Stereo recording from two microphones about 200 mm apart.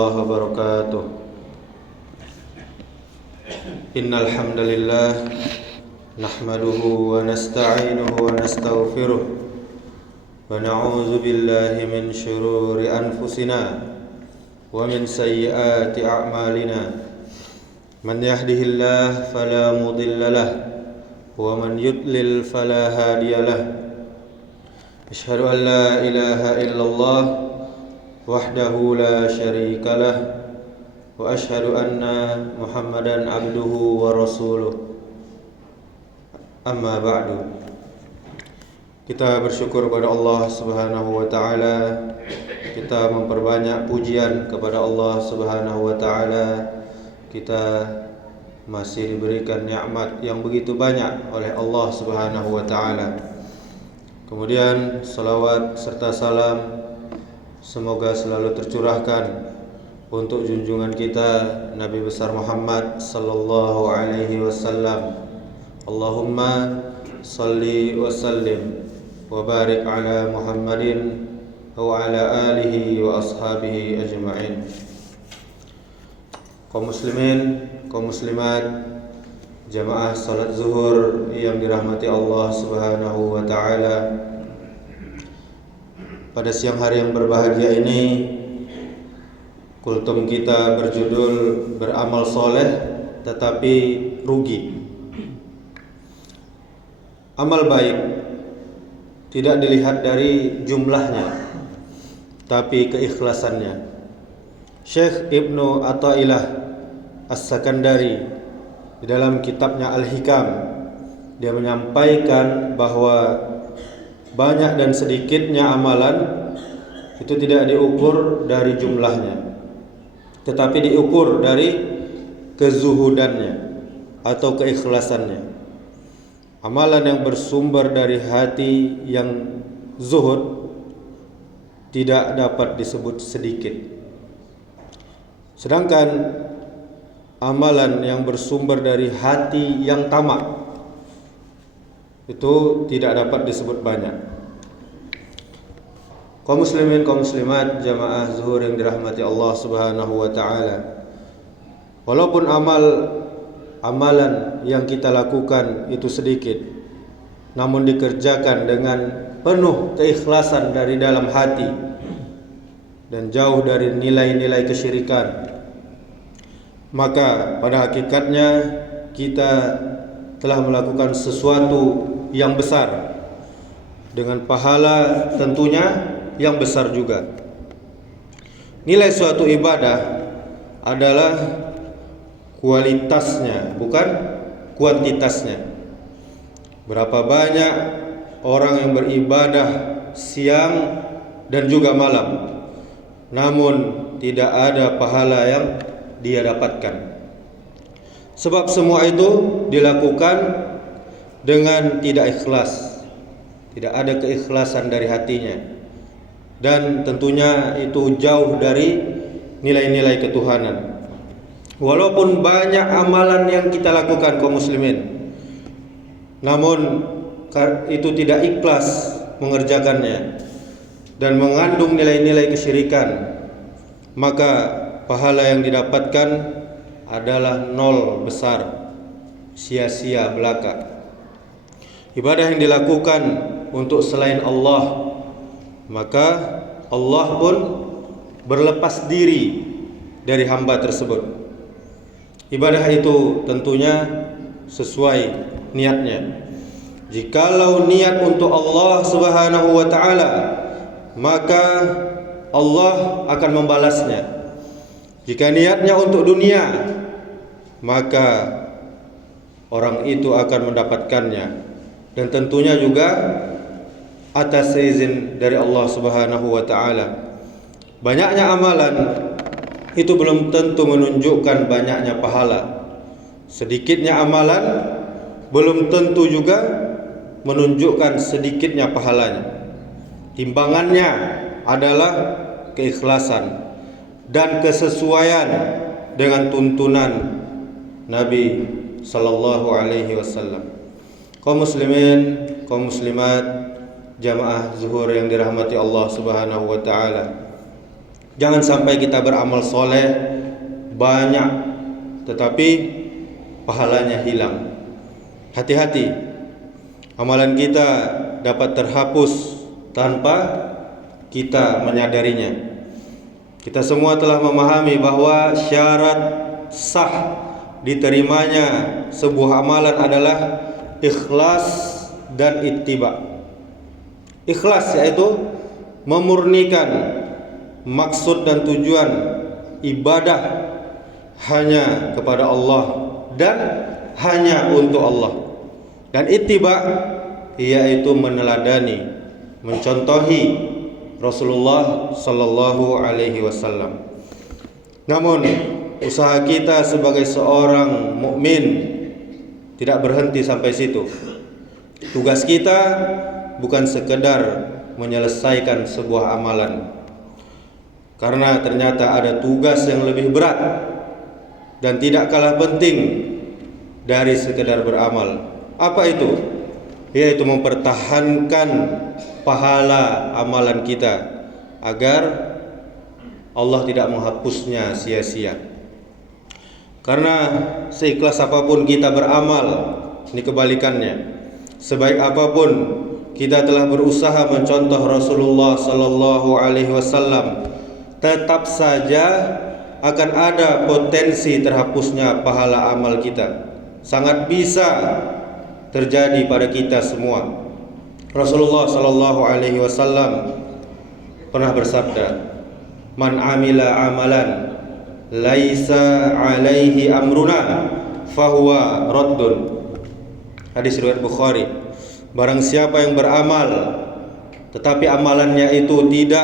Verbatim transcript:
wabarakatuh. Innal hamdalillah nahmaduhu wa nasta'inuhu wa nastaghfiruh wa na'udzu billahi min shururi anfusina wa min sayyiati a'malina. Man yahdihillahu fala mudilla lahu wa man yudlil fala hadiya lahu. Asyhadu an la ilaha illallah wahdahu la syarika lah wa asyhadu anna Muhammadan abduhu wa rasuluh. Amma ba'du. Kita bersyukur kepada Allah Subhanahu wa taala. Kita memperbanyak pujian kepada Allah Subhanahu wa taala. Kita masih diberikan nikmat yang begitu banyak oleh Allah Subhanahu wa taala. Kemudian salawat serta salam semoga selalu tercurahkan untuk junjungan kita Nabi besar Muhammad sallallahu alaihi wasallam. Allahumma salli wa sallim wa barik ala Muhammadin wa ala alihi wa ashabihi ajma'in. Kaum muslimin, kaum muslimat, jamaah salat zuhur yang dirahmati Allah Subhanahu wa taala. Pada siang hari yang berbahagia ini, kultum kita berjudul beramal soleh tetapi rugi. Amal baik tidak dilihat dari jumlahnya, tapi keikhlasannya. Syekh Ibnu Athaillah As-Sakandari di dalam kitabnya Al-Hikam, dia menyampaikan bahwa banyak dan sedikitnya amalan itu tidak diukur dari jumlahnya, tetapi diukur dari kezuhudannya atau keikhlasannya. Amalan yang bersumber dari hati yang zuhud tidak dapat disebut sedikit. Sedangkan amalan yang bersumber dari hati yang tamak itu tidak dapat disebut banyak. Kaum muslimin, kaum muslimat, jamaah zuhur yang dirahmati Allah Subhanahu wa taala. Walaupun amal amalan yang kita lakukan itu sedikit, namun dikerjakan dengan penuh keikhlasan dari dalam hati dan jauh dari nilai-nilai kesyirikan, maka pada hakikatnya kita telah melakukan sesuatu yang besar dengan pahala tentunya yang besar juga. Nilai suatu ibadah adalah kualitasnya, bukan kuantitasnya. Berapa banyak orang yang beribadah siang dan juga malam, namun tidak ada pahala yang dia dapatkan. Sebab semua itu dilakukan dengan tidak ikhlas, tidak ada keikhlasan dari hatinya, dan tentunya itu jauh dari nilai-nilai ketuhanan. Walaupun banyak amalan yang kita lakukan kaum muslimin, namun itu tidak ikhlas mengerjakannya dan mengandung nilai-nilai kesyirikan, maka pahala yang didapatkan adalah nol besar, sia-sia belaka. Ibadah yang dilakukan untuk selain Allah, maka Allah pun berlepas diri dari hamba tersebut. Ibadah itu tentunya sesuai niatnya. Jikalau niat untuk Allah Subhanahu wa ta'ala, maka Allah akan membalasnya. Jika niatnya untuk dunia, maka orang itu akan mendapatkannya, dan tentunya juga atas izin dari Allah Subhanahu wa ta'ala. Banyaknya amalan itu belum tentu menunjukkan banyaknya pahala. Sedikitnya amalan belum tentu juga menunjukkan sedikitnya pahalanya. Timbangannya adalah keikhlasan dan kesesuaian dengan tuntunan Nabi sallallahu alaihi wasallam. Kaum muslimin, kaum muslimat, jamaah zuhur yang dirahmati Allah Subhanahu wa taala, jangan sampai kita beramal soleh banyak tetapi pahalanya hilang. Hati-hati, amalan kita dapat terhapus tanpa kita menyadarinya. Kita semua telah memahami bahwa syarat sah diterimanya sebuah amalan adalah ikhlas dan ittiba. Ikhlas yaitu memurnikan maksud dan tujuan ibadah hanya kepada Allah dan hanya untuk Allah. Dan ittiba yaitu meneladani, mencontohi Rasulullah sallallahu alaihi wasallam. Namun usaha kita sebagai seorang mukmin tidak berhenti sampai situ. Tugas kita bukan sekedar menyelesaikan sebuah amalan, karena ternyata ada tugas yang lebih berat dan tidak kalah penting dari sekedar beramal. Apa itu? Yaitu mempertahankan pahala amalan kita agar Allah tidak menghapusnya sia-sia. Karena seikhlas apapun kita beramal, ini kebalikannya. Sebaik apapun kita telah berusaha mencontoh Rasulullah sallallahu alaihi wasallam, tetap saja akan ada potensi terhapusnya pahala amal kita. Sangat bisa terjadi pada kita semua. Rasulullah sallallahu alaihi wasallam pernah bersabda, "Man amila amalan laisa alaihi amruna fahuwa raddun." Hadis riwayat Bukhari. Barang siapa yang beramal tetapi amalannya itu tidak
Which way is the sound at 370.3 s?
25° left (ahead or behind).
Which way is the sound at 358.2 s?
25° left (ahead or behind).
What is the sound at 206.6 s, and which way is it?
A man's voice, 25° left (ahead or behind).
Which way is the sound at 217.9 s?
25° left (ahead or behind).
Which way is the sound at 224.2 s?
25° left (ahead or behind).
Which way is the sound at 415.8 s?
25° left (ahead or behind).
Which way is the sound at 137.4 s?
25° left (ahead or behind).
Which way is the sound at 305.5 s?
25° left (ahead or behind).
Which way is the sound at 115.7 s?
25° left (ahead or behind).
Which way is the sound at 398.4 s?
25° left (ahead or behind).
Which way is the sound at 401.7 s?
25° left (ahead or behind).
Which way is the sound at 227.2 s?
25° left (ahead or behind).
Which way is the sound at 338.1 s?
20° left (ahead or behind).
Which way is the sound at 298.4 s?
25° left (ahead or behind).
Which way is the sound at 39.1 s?
25° left (ahead or behind).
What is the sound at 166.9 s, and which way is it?
A man's voice, 25° left (ahead or behind).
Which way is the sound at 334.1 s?
25° left (ahead or behind).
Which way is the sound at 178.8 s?
25° left (ahead or behind).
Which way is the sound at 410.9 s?
25° left (ahead or behind).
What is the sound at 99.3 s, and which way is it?
A man's voice, 25° left (ahead or behind).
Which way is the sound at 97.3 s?
25° left (ahead or behind).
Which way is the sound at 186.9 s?
25° left (ahead or behind).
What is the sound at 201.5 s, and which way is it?
A man's voice, 25° left (ahead or behind).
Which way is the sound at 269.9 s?
25° left (ahead or behind).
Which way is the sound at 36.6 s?
20° left (ahead or behind).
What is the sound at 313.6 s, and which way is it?
A man's voice, 25° left (ahead or behind).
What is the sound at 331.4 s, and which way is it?
A man's voice, 25° left (ahead or behind).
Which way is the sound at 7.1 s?
25° left (ahead or behind).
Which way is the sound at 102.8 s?
25° left (ahead or behind).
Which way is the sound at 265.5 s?
25° left (ahead or behind).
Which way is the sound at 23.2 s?
25° left (ahead or behind).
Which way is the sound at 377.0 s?
25° left (ahead or behind).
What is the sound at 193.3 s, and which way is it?
A man's voice, 25° left (ahead or behind).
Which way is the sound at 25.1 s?
25° left (ahead or behind).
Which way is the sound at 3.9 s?
65° left (ahead or behind).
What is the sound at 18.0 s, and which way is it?
Mantra, 20° left (ahead or behind).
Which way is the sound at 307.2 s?
25° left (ahead or behind).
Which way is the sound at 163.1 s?
25° left (ahead or behind).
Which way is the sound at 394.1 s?
25° left (ahead or behind).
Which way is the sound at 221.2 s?
25° left (ahead or behind).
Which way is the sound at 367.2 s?
25° left (ahead or behind).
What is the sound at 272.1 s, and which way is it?
A man's voice, 25° left (ahead or behind).